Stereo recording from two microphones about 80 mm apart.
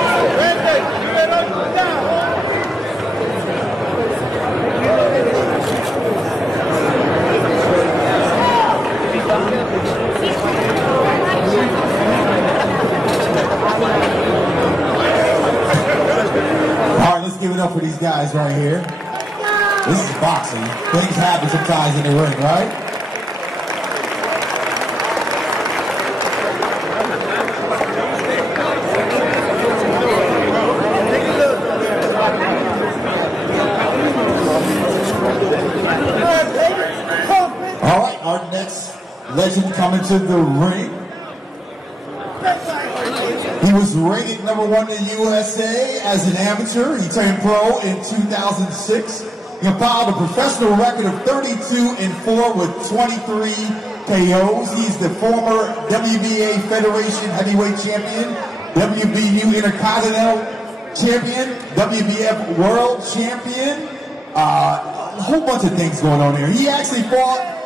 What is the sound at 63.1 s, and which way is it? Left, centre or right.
Speech, right.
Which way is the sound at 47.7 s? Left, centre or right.
Right.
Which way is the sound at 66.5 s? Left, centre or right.
Right.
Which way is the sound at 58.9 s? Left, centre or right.
Right.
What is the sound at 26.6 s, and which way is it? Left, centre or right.
Run, centre.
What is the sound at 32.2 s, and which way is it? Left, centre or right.
Chatter, centre.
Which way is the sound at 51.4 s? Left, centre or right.
Right.